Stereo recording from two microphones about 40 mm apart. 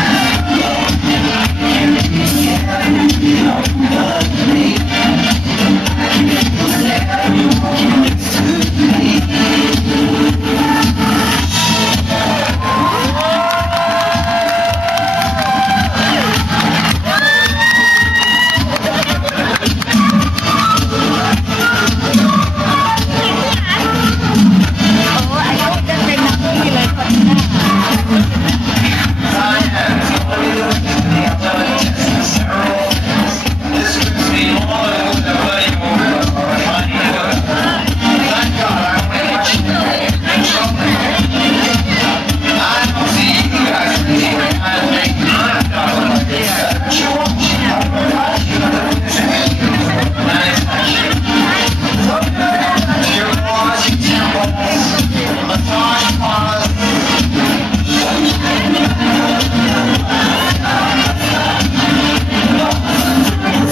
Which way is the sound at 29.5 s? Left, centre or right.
Centre.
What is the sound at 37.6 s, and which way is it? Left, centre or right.
Music, centre.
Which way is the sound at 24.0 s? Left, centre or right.
Centre.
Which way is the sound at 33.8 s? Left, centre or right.
Centre.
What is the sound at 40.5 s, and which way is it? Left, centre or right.
Music, centre.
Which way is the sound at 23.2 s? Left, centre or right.
Centre.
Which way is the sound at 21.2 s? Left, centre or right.
Centre.